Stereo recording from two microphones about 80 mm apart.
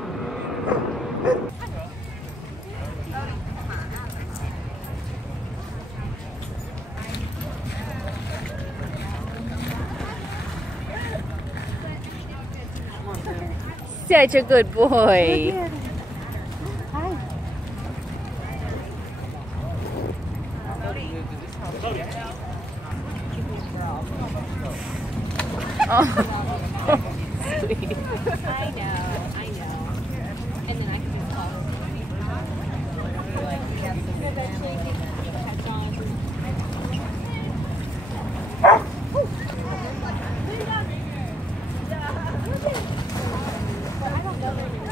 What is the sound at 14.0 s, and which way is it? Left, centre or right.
Speech, right.